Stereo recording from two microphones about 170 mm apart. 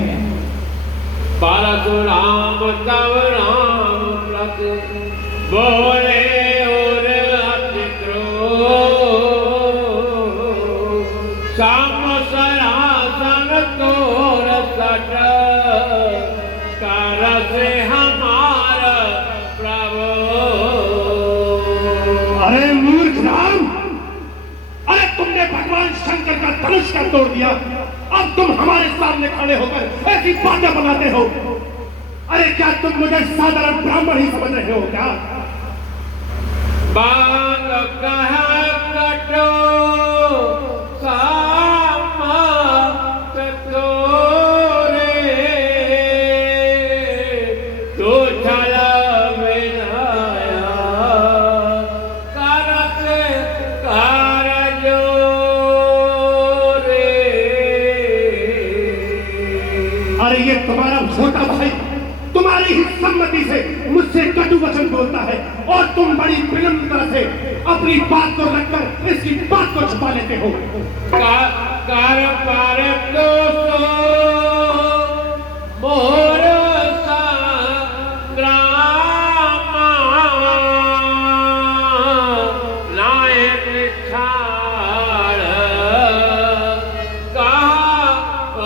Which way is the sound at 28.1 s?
40° right (ahead or behind).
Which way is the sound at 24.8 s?
40° right (ahead or behind).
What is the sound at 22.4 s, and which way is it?
A man's voice, 40° right (ahead or behind).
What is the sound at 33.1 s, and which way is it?
A man's voice, 40° right (ahead or behind).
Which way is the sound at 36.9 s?
45° right (ahead or behind).